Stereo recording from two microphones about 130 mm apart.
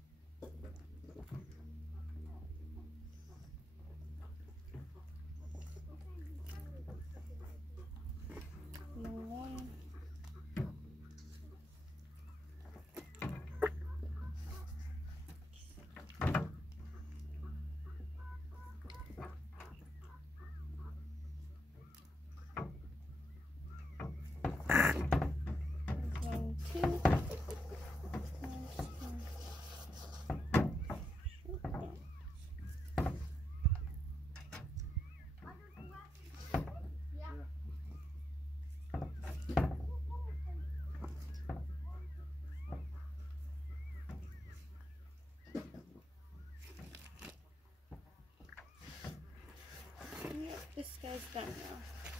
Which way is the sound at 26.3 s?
10° left (ahead or behind).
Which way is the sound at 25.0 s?
10° left (ahead or behind).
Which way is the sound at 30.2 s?
10° left (ahead or behind).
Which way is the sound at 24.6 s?
15° right (ahead or behind).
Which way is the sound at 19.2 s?
5° left (ahead or behind).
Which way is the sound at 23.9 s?
5° left (ahead or behind).